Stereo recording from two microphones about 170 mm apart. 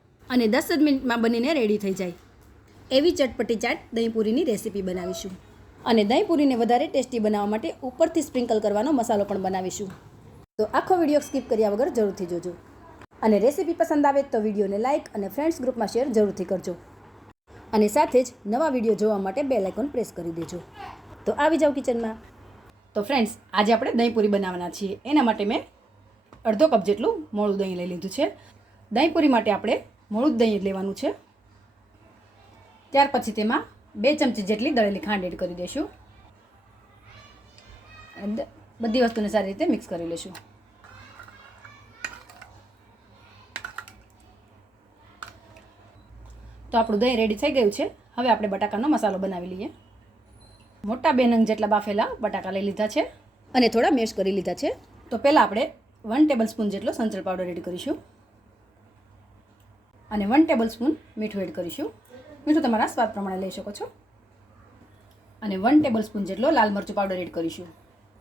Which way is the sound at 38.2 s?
15° left (ahead or behind).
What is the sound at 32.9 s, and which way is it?
A woman's voice, 20° left (ahead or behind).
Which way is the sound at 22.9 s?
5° right (ahead or behind).